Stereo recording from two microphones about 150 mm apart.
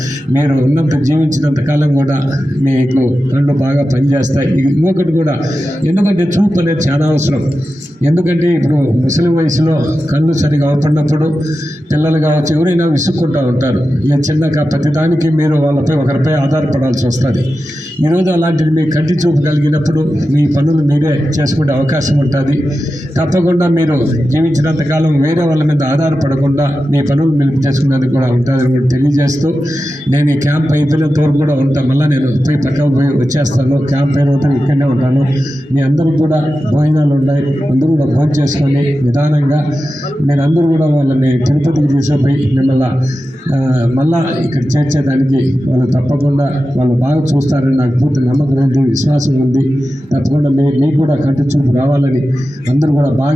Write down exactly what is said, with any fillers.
నేను ఉన్నంత జీవించినంత కాలం కూడా మీకు కళ్ళు బాగా పనిచేస్తాయి. ఇంకొకటి కూడా, ఎందుకంటే చూపు అనేది చాలా అవసరం. ఎందుకంటే ఇప్పుడు ముసలి వయసులో కళ్ళు సరిగా అవపడినప్పుడు పిల్లలు కావచ్చు ఎవరైనా విసుక్కుంటూ ఉంటారు. ఇక చిన్నగా ప్రతిదానికి మీరు వాళ్ళపై ఒకరిపై ఆధారపడాల్సి వస్తుంది. ఈరోజు అలాంటిది మీ కంటి చూపు కలిగినప్పుడు మీ పనులు మీరే చేసుకునే అవకాశం ఉంటుంది. తప్పకుండా మీరు జీవించినంతకాలం వేరే వాళ్ళ మీద ఆధారపడకుండా మీ పనులు నిలుపు చేసుకునేది కూడా ఉంటుందని కూడా తెలియజేస్తూ, నేను ఈ క్యాంప్ అయిపోయినంత వరకు కూడా ఉంటాను. మళ్ళీ నేను పోయి పక్కకు పోయి వచ్చేస్తాను. క్యాంప్ అయిన వరకు ఇక్కడనే ఉంటాను. మీ అందరికీ కూడా భోజనాలు ఉన్నాయి. అందరూ కూడా భోజనం చేసుకొని నిదానంగా మీరు అందరూ కూడా వాళ్ళని తిరుపతికి తీసుకుపోయి మిమ్మల్ని మళ్ళా ఇక్కడ చేర్చేదానికి వాళ్ళు తప్పకుండా వాళ్ళు బాగా చూస్తారని నాకు పూర్తి నమ్మకం ఉంది, విశ్వాసం ఉంది. తప్పకుండా మీ మీకు కూడా కంటి చూపు రావాలని అందరూ కూడా బాగా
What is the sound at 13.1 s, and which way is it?
A man's voice, 25° right (ahead or behind).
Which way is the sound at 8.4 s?
50° right (ahead or behind).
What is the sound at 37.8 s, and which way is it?
A man's voice, 55° right (ahead or behind).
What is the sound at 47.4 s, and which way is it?
Speech, 25° right (ahead or behind).